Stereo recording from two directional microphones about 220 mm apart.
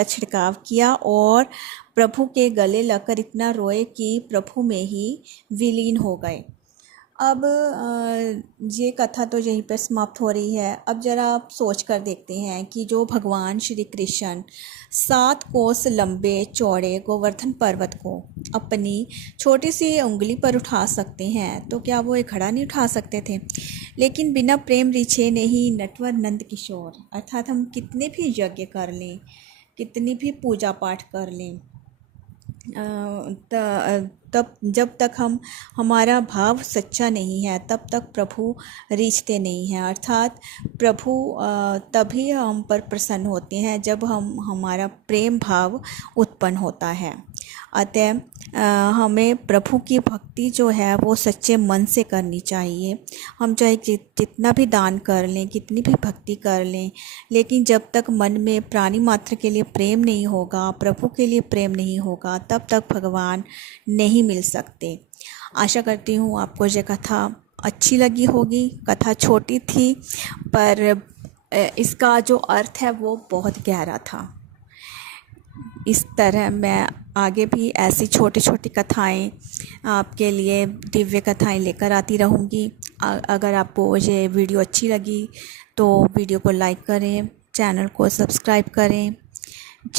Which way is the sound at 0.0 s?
50° right (ahead or behind).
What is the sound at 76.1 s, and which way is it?
Speech, 50° right (ahead or behind).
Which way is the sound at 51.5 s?
55° right (ahead or behind).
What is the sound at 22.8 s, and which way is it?
A woman's voice, 50° right (ahead or behind).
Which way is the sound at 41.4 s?
45° right (ahead or behind).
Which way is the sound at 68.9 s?
55° right (ahead or behind).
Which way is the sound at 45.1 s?
50° right (ahead or behind).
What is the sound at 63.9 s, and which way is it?
Speech, 50° right (ahead or behind).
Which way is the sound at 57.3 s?
50° right (ahead or behind).